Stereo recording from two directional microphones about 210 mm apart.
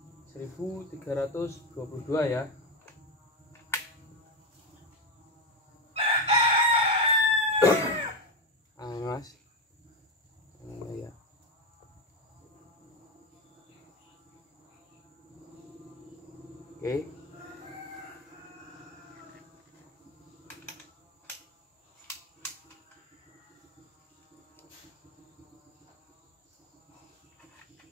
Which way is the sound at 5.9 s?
25° right (ahead or behind).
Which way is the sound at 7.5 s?
15° left (ahead or behind).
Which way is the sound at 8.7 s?
20° left (ahead or behind).